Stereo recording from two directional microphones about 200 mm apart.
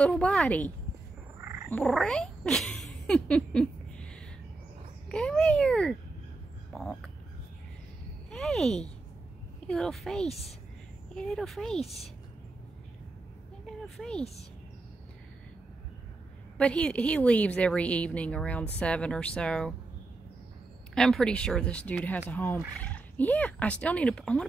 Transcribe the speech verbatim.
little body. Come here. Bonk. Hey, your little face. Your little face. Your little face. But he, he leaves every evening around seven or so. I'm pretty sure this dude has a home. Yeah, I still need to, I want to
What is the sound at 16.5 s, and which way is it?
A woman's voice, 5° left (ahead or behind).